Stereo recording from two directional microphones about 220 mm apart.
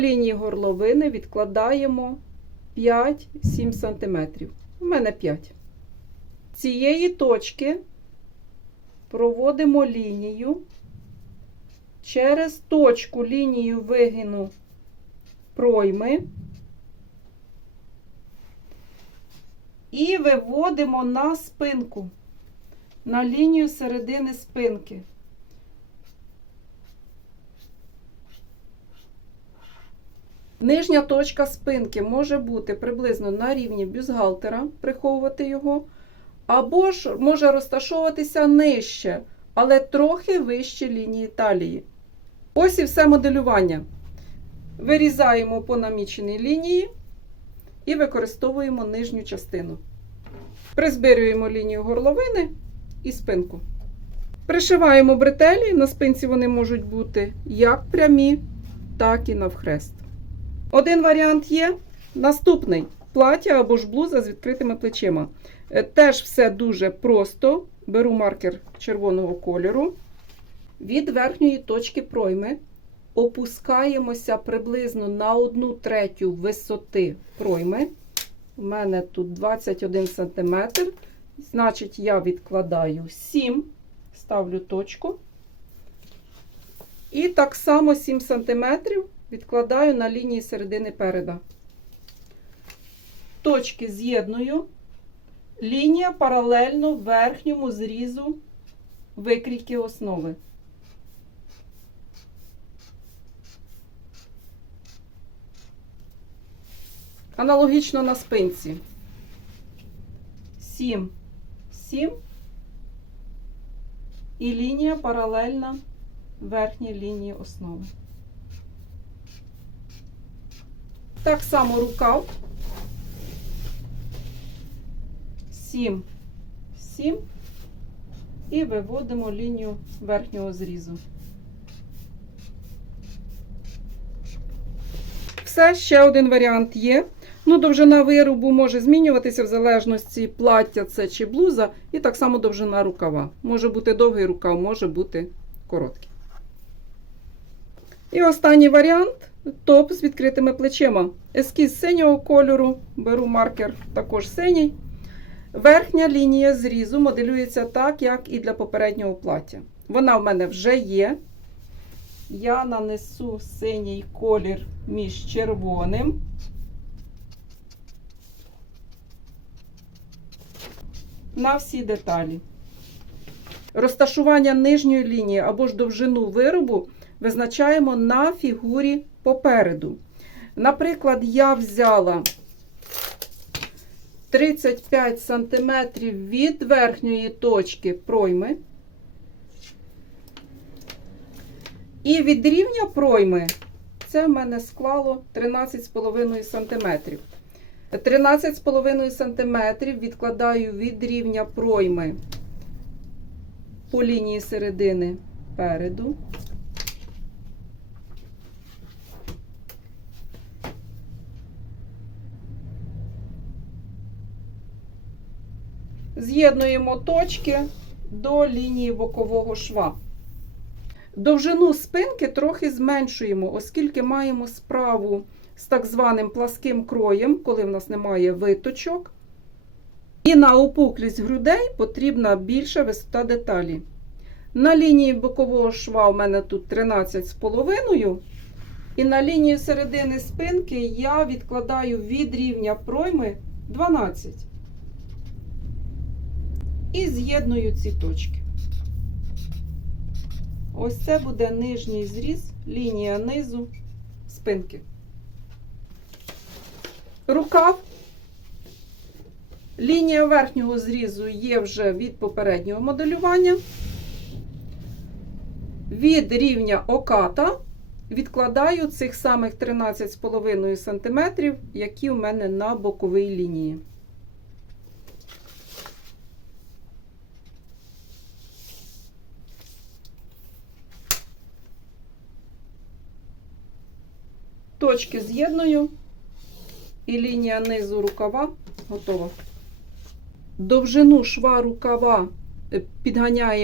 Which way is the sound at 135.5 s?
50° right (ahead or behind).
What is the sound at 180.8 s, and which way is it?
Speech, 50° right (ahead or behind).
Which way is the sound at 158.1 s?
50° right (ahead or behind).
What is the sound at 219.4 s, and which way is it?
A woman's voice, 40° right (ahead or behind).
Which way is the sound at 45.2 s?
45° right (ahead or behind).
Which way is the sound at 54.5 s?
50° right (ahead or behind).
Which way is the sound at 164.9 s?
25° right (ahead or behind).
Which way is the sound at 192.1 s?
50° right (ahead or behind).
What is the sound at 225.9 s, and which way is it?
A woman's voice, 50° right (ahead or behind).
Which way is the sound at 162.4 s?
35° right (ahead or behind).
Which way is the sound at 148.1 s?
45° right (ahead or behind).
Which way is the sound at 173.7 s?
50° right (ahead or behind).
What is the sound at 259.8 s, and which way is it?
Speech, 50° right (ahead or behind).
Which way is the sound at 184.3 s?
50° right (ahead or behind).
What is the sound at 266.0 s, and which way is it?
Speech, 50° right (ahead or behind).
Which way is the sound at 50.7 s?
55° right (ahead or behind).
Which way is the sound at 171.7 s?
30° right (ahead or behind).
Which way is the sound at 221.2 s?
50° right (ahead or behind).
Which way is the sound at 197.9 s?
45° right (ahead or behind).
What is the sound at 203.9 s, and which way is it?
Speech, 45° right (ahead or behind).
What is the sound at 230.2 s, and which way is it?
A woman's voice, 50° right (ahead or behind).